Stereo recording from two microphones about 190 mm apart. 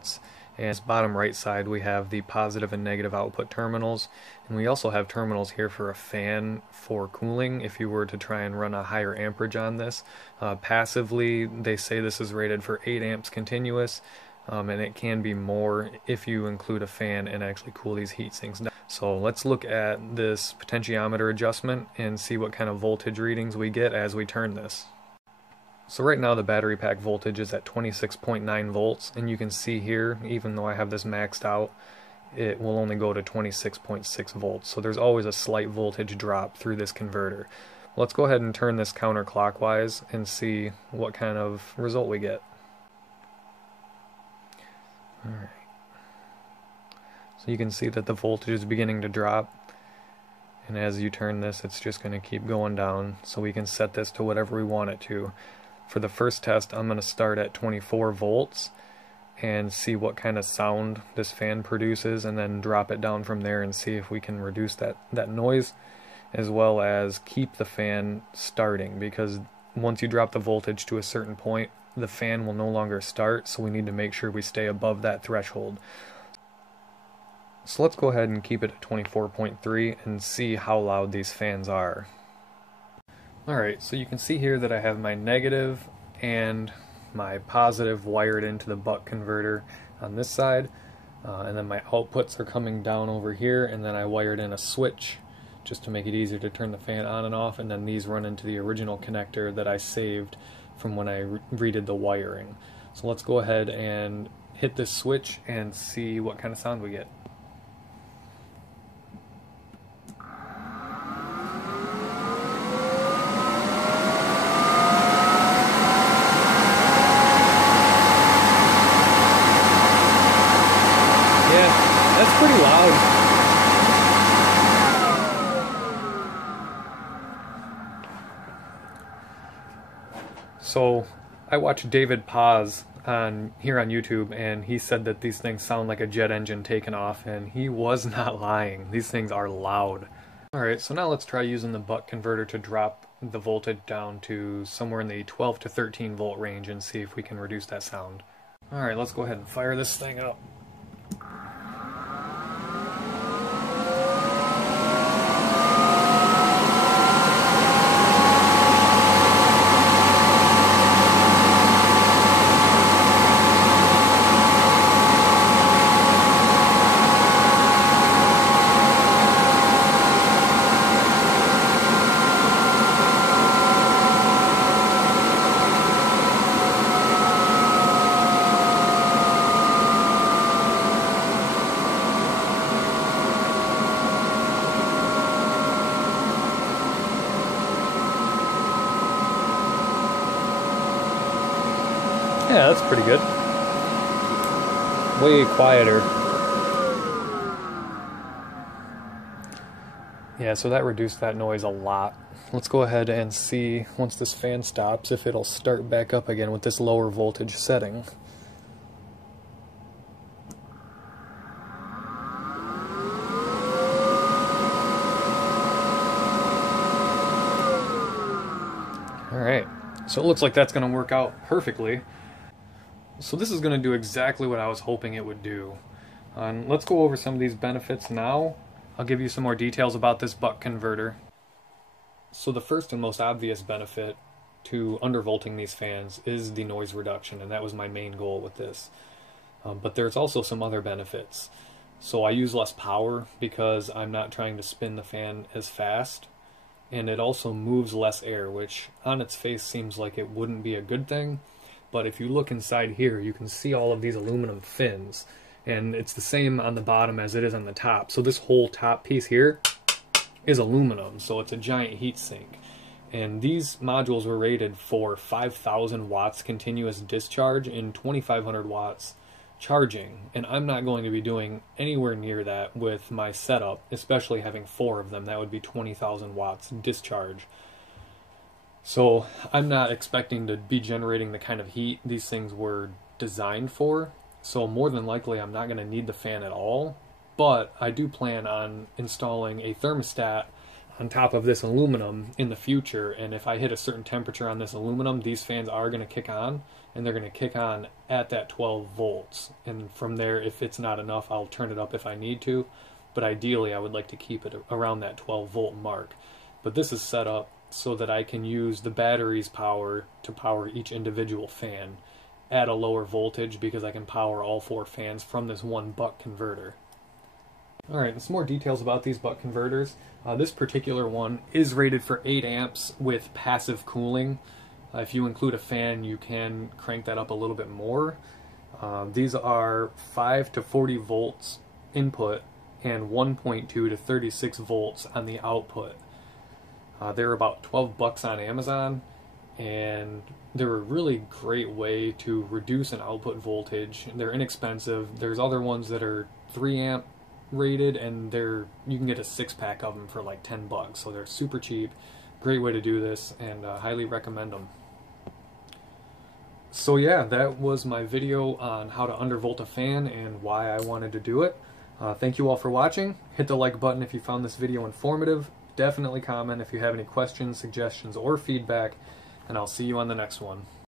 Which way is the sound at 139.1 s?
Centre (ahead or behind).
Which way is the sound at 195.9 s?
15° right (ahead or behind).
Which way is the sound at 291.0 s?
55° right (ahead or behind).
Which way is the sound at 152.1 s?
15° right (ahead or behind).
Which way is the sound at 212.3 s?
15° right (ahead or behind).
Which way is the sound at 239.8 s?
40° right (ahead or behind).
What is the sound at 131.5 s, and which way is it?
Speech, 5° right (ahead or behind).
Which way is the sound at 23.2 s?
Centre (ahead or behind).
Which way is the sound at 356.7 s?
25° right (ahead or behind).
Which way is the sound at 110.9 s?
15° right (ahead or behind).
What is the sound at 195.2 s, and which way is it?
Speech, 25° right (ahead or behind).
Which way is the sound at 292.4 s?
30° right (ahead or behind).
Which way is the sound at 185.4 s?
15° right (ahead or behind).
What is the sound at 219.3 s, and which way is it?
Speech, centre (ahead or behind).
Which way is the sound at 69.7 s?
Centre (ahead or behind).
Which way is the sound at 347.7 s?
30° right (ahead or behind).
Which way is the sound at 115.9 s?
15° right (ahead or behind).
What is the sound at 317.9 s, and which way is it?
Speech, 30° right (ahead or behind).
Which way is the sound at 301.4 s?
30° right (ahead or behind).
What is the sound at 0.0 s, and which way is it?
Speech, centre (ahead or behind).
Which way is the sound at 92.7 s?
25° right (ahead or behind).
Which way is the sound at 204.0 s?
30° right (ahead or behind).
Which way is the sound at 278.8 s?
40° right (ahead or behind).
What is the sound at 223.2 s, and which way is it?
Speech, centre (ahead or behind).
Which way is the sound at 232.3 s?
35° right (ahead or behind).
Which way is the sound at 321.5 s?
15° right (ahead or behind).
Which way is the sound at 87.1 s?
15° right (ahead or behind).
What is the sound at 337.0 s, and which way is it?
Speech, 20° right (ahead or behind).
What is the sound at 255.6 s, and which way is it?
Speech, 55° right (ahead or behind).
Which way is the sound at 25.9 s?
Centre (ahead or behind).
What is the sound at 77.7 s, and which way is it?
Speech, 5° left (ahead or behind).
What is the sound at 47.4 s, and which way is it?
Speech, 5° left (ahead or behind).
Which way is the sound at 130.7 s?
5° right (ahead or behind).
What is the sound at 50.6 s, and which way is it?
Speech, 5° left (ahead or behind).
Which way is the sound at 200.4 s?
5° right (ahead or behind).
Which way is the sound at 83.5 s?
5° left (ahead or behind).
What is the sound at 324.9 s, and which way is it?
Speech, 30° right (ahead or behind).